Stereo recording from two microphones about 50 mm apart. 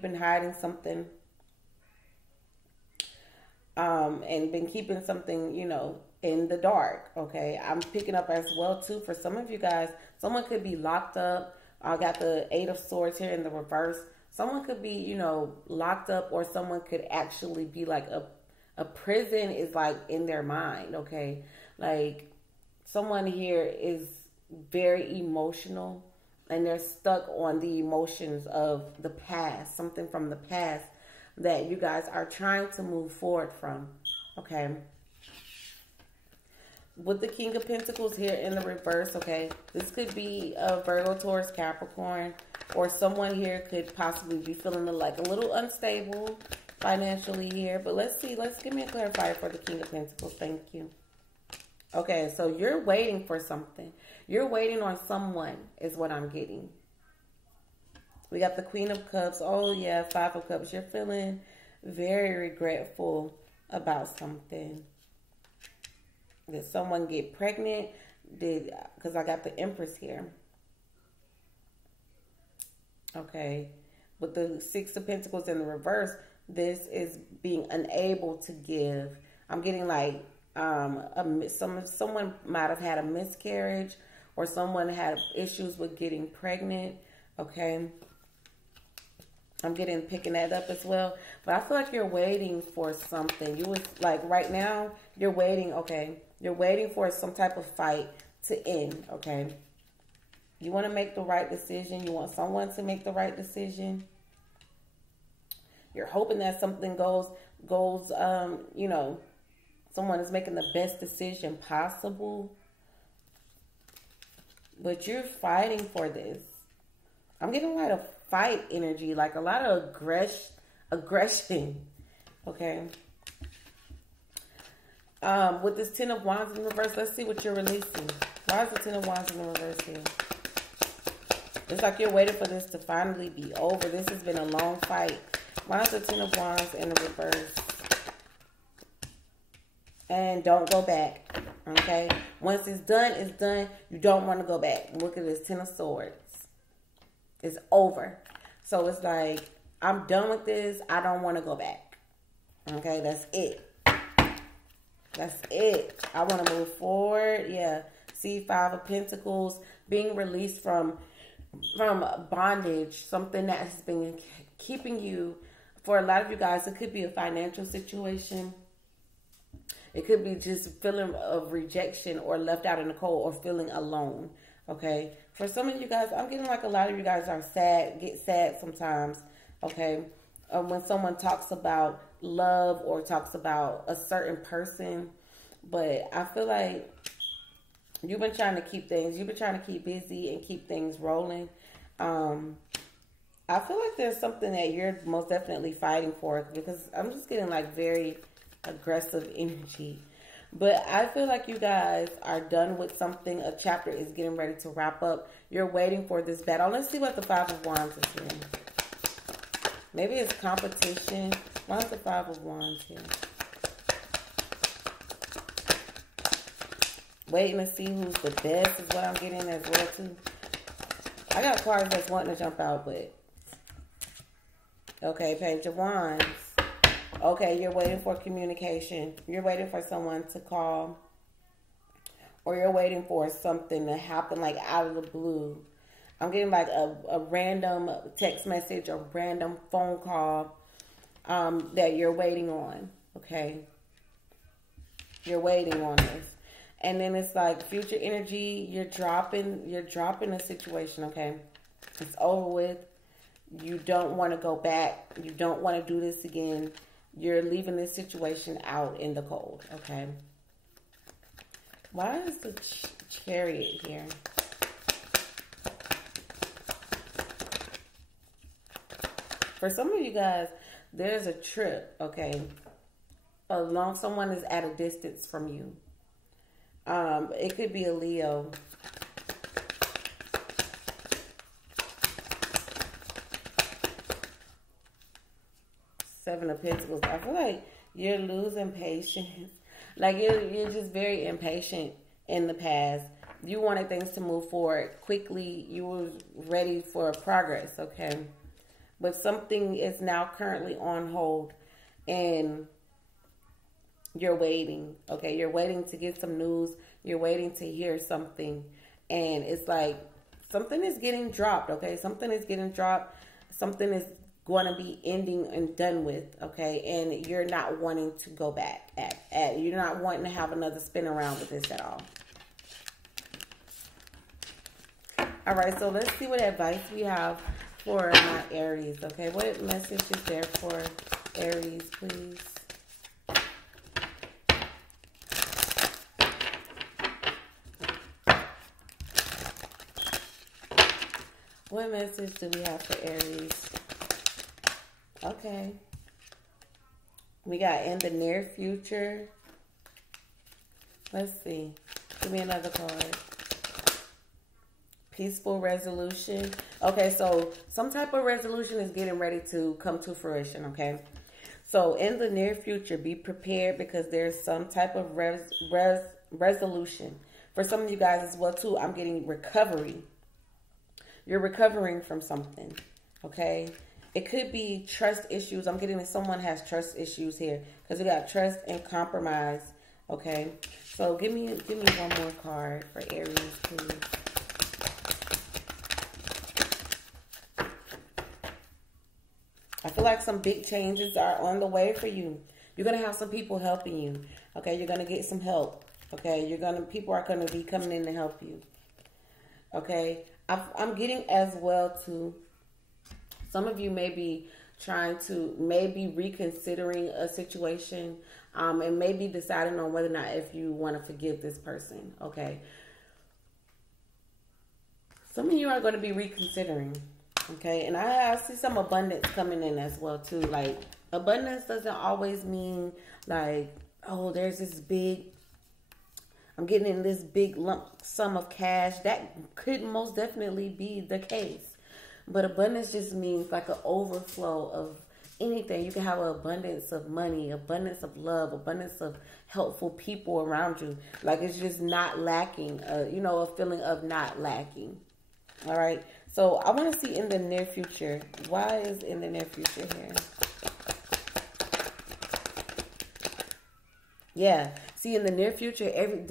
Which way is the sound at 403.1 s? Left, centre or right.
Left.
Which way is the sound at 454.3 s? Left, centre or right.
Left.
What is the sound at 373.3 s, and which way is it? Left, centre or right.
Speech, left.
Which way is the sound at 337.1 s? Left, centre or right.
Left.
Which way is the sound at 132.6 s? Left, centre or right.
Left.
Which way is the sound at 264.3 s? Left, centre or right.
Left.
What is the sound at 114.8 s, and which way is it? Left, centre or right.
Speech, left.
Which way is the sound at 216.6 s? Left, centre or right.
Centre.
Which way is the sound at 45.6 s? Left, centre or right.
Left.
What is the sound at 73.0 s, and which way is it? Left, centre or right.
Speech, left.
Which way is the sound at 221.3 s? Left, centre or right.
Left.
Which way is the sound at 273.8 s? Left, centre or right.
Left.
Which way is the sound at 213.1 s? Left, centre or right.
Centre.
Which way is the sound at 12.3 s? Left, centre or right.
Left.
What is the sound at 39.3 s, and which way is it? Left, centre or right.
Speech, left.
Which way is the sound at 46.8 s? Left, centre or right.
Left.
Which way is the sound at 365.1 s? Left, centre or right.
Left.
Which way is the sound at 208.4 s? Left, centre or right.
Centre.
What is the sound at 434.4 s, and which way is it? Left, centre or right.
Speech, left.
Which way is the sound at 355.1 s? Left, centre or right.
Left.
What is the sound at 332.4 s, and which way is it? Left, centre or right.
Music, left.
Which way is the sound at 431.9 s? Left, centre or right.
Left.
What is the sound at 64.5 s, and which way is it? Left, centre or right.
A woman's voice, left.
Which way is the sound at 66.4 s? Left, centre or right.
Left.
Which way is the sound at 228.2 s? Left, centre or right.
Left.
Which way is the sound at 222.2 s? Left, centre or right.
Left.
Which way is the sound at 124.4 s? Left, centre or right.
Left.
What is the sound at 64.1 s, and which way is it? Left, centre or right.
A woman's voice, centre.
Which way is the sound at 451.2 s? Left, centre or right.
Left.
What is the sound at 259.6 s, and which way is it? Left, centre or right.
Speech, left.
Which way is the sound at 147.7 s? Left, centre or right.
Left.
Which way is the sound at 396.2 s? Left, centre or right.
Left.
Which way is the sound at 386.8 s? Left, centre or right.
Left.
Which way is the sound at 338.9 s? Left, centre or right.
Centre.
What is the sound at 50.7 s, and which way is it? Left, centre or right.
A woman's voice, left.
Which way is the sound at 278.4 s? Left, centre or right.
Left.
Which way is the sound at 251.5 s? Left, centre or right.
Left.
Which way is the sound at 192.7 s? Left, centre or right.
Centre.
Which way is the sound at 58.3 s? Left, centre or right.
Left.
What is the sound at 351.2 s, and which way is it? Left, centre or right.
A woman's voice, left.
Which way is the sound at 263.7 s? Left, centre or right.
Left.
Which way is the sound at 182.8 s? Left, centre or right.
Left.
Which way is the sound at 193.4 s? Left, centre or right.
Left.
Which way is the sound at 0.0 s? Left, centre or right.
Left.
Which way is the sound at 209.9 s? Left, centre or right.
Left.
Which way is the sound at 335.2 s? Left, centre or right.
Centre.